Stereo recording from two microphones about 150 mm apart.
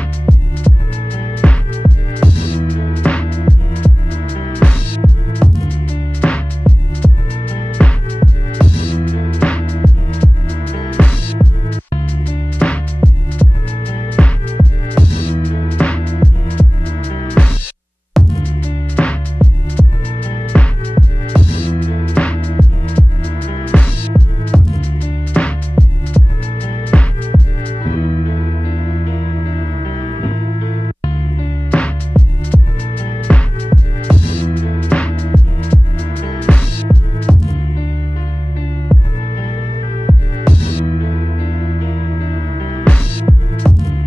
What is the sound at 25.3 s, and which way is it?
Music, 10° left (ahead or behind).